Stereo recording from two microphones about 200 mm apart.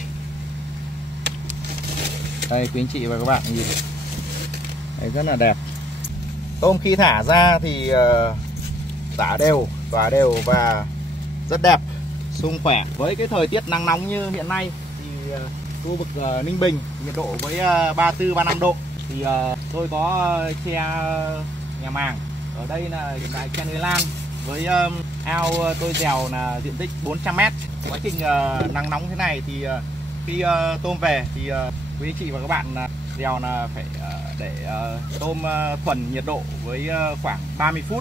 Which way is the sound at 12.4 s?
25° left (ahead or behind).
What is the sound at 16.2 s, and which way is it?
Speech, 35° left (ahead or behind).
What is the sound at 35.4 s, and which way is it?
Speech, 10° right (ahead or behind).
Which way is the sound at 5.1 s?
50° left (ahead or behind).